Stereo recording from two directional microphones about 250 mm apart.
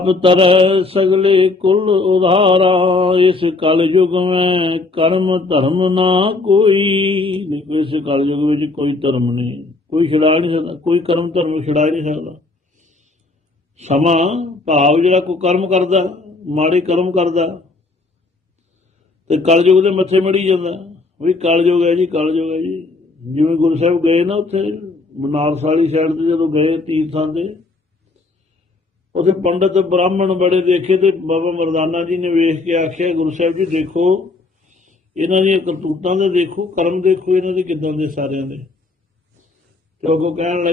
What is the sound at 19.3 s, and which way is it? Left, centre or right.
Mantra, right.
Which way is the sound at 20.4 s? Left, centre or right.
Right.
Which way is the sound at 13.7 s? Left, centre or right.
Right.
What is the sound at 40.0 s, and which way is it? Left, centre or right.
A man's voice, right.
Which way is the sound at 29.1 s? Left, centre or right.
Right.